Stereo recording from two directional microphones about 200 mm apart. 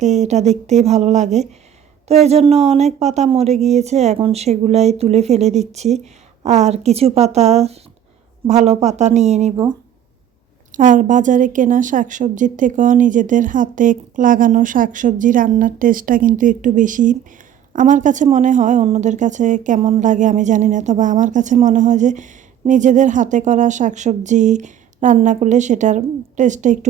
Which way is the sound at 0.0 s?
35° right (ahead or behind).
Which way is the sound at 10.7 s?
40° right (ahead or behind).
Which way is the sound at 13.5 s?
40° right (ahead or behind).